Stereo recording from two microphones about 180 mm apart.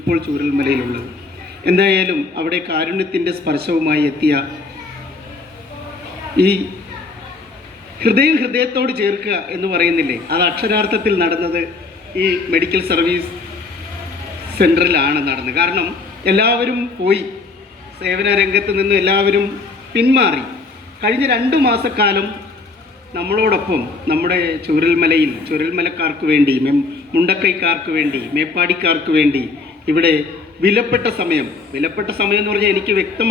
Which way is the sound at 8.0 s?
60° right (ahead or behind).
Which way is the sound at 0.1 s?
60° right (ahead or behind).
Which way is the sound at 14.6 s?
60° right (ahead or behind).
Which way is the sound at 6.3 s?
60° right (ahead or behind).